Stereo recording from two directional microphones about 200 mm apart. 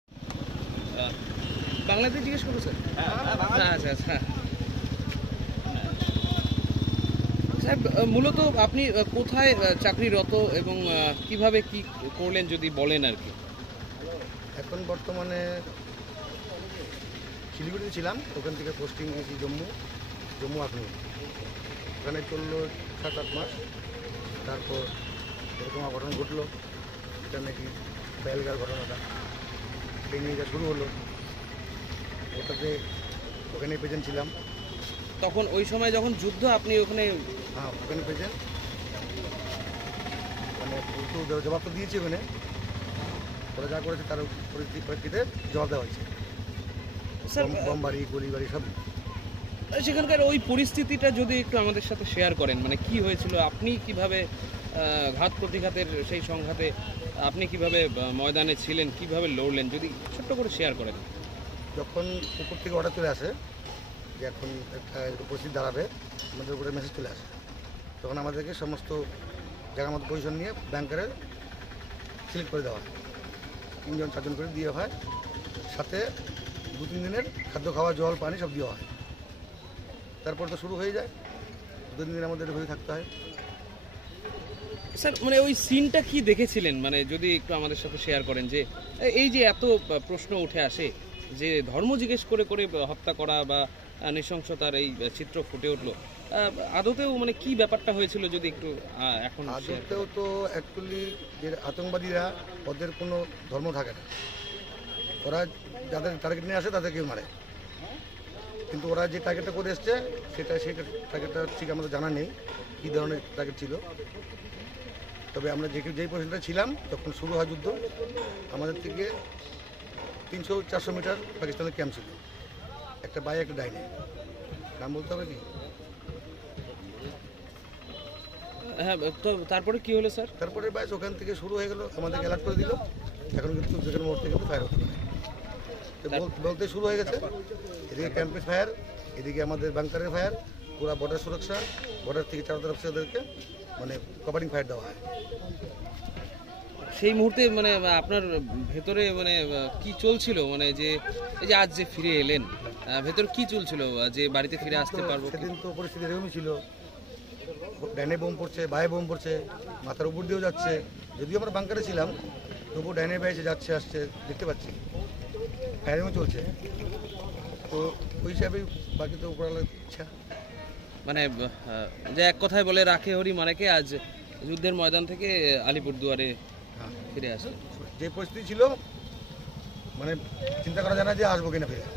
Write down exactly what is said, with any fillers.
বাংলাতে জিজ্ঞেস করবো স্যার? আচ্ছা আচ্ছা স্যার, মূলত আপনি কোথায় চাকরিরত এবং কিভাবে কি করলেন যদি বলেন আর কি? এখন বর্তমানে শিলিগুড়িতে ছিলাম, ওখান থেকে পোস্টিং নিয়েছি জম্মু জম্মু আখনু, ওখানে চললো সাত আট মাস। তারপর এরকম ঘটনা ঘটলো, এটা নাকি বেলগার ঘটনাটা ট্রেনিংটা শুরু হলো, ওটাতে ওখানে প্রেজেন্ট ছিলাম। তখন ওই সময় যখন যুদ্ধ আপনি ওখানে? হ্যাঁ ওখানে প্রেজেন্ট, মানে জবাব তো দিয়েছি ওখানে, ওরা যা করেছে তার পরিস্থিতিতে জবাব দেওয়া হয়েছে। বোমবাড়ি গুলিবাড়ি সব। সেখানকার ওই পরিস্থিতিটা যদি একটু আমাদের সাথে শেয়ার করেন, মানে কি হয়েছিল, আপনি কিভাবে ঘাত প্রতিঘাতের সেই সংঘাতে আপনি কিভাবে ময়দানে ছিলেন, কিভাবে লড়লেন, যদি ছোট্ট করে শেয়ার করেন। যখন উপর থেকে অর্ডার চলে আসে যে এখন একটা পরিস্থিতি দাঁড়াবে, আমাদের উপরে মেসেজ চলে আসে, তখন আমাদেরকে সমস্ত জায়গার মতো পজিশন নিয়ে ব্যাংকারে সিলেক্ট করে দেওয়া হয়, তিনজন চারজন করে দেওয়া হয়, সাথে দু তিন দিনের খাদ্য খাওয়া জল পানি সব দেওয়া হয়। তারপর তো শুরু হয়ে যায়, দু তিন দিন আমাদের হয়ে থাকতে হয়। স্যার মানে ওই সিনটা কি দেখেছিলেন, মানে যদি একটু আমাদের সাথে শেয়ার করেন, যে এই যে এত প্রশ্ন উঠে আসে যে ধর্ম জিজ্ঞেস করে করে হত্যা করা বা নৃশংসতার এই চিত্র ফুটে উঠলো, আদতেও মানে কি ব্যাপারটা হয়েছিল যদি একটু এখন? আদতেও তো অ্যাকচুয়ালি যে আতঙ্কবাদীরা, ওদের কোনো ধর্ম থাকে না, ওরা যাদের টার্গেট নিয়ে আসে তাদেরকে মারে, কিন্তু ওরা যে টার্গেটটা করে এসছে সেটা সেই টার্গেটটা ঠিক আমাদের জানা নেই কী ধরনের টার্গেট ছিল। তবে আমরা যে যেই পজিশনটা ছিলাম তখন শুরু হয় যুদ্ধ, আমাদের থেকে তিনশো চারশো মিটার পাকিস্তানের ক্যাম্প ছিল, একটা বাই একটা ডাইনে, নাম বলতে হবে কি? হ্যাঁ, তো তারপরে কি হলো স্যার? তারপরে বাইশ ওখান থেকে শুরু হয়ে গেল, আমাদেরকে অ্যালার্ট করে দিল, এখন কিন্তু যেখানে মোড় থেকে কিন্তু ফায়ার হতে পারে, বলতে শুরু হয়ে গেছে। এদিকে ক্যাম্পে ফায়ার, এদিকে আমাদের বাংকারের ফায়ার, পুরো বর্ডার সুরক্ষা, বর্ডার থেকে চার তরফ ওদেরকে মানে কভারিং ফায়ার দেওয়া হয়। সেই মুহূর্তে মানে আপনার ভেতরে মানে কি চলছিল, মানে যে এই যে আজ যে ফিরে এলেন, ভেতর কি চলছিল যে বাড়িতে ফিরে আসতে পারবো? সেদিন তো পরিস্থিতি এরকমই ছিল, ডাইনে বোম পড়ছে, বায়ে বোম পড়ছে, মাথার উপর দিয়েও যাচ্ছে, যদিও আমরা বাংকারে ছিলাম তবুও ডাইনে বাইরে যাচ্ছে আসছে দেখতে পাচ্ছি, ফায়ারিংও চলছে। তো ওই হিসাবেই বাকি তো উপরালার ইচ্ছা, মানে যে এক কথায় বলে রাখে হরি মারেকে, আজ যুদ্ধের ময়দান থেকে আলিপুরদুয়ারে ফিরে আসে। যে পরিস্থিতি ছিল মানে চিন্তা করা যায় না যে আসবো কিনা ফিরে।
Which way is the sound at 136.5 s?
Centre (ahead or behind).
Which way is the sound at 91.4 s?
40° right (ahead or behind).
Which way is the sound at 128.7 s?
40° right (ahead or behind).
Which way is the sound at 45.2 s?
Centre (ahead or behind).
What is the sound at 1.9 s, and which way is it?
Speech, 55° right (ahead or behind).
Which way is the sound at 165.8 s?
Centre (ahead or behind).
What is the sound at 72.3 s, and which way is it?
Speech, centre (ahead or behind).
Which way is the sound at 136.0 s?
Centre (ahead or behind).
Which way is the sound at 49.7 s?
45° right (ahead or behind).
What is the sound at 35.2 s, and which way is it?
Speech, 50° right (ahead or behind).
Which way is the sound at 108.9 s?
Centre (ahead or behind).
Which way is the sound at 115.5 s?
Centre (ahead or behind).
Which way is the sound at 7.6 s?
45° right (ahead or behind).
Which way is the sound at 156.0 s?
10° left (ahead or behind).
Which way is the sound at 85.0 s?
40° right (ahead or behind).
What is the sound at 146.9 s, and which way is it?
A man's voice, 45° right (ahead or behind).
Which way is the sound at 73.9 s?
15° left (ahead or behind).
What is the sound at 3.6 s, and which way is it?
Speech, 60° right (ahead or behind).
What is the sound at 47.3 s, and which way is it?
Speech, 50° right (ahead or behind).